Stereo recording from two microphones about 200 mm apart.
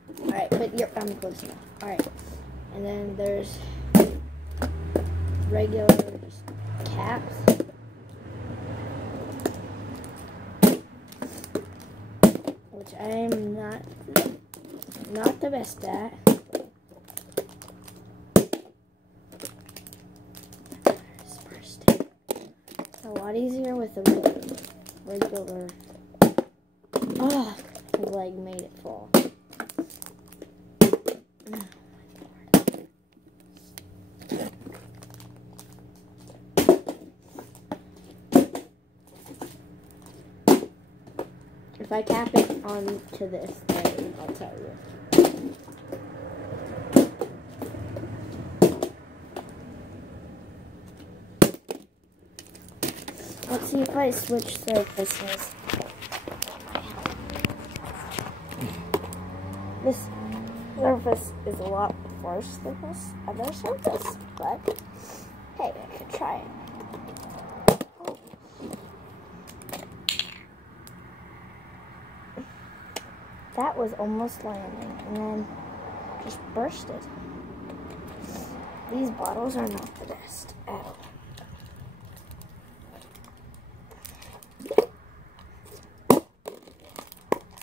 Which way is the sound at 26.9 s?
10° right (ahead or behind).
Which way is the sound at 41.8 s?
5° left (ahead or behind).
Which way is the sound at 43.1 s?
5° left (ahead or behind).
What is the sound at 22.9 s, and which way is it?
Speech, 5° right (ahead or behind).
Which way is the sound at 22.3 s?
30° right (ahead or behind).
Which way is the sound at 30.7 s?
10° right (ahead or behind).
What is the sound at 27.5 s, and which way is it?
Speech, 5° right (ahead or behind).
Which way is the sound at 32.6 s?
40° right (ahead or behind).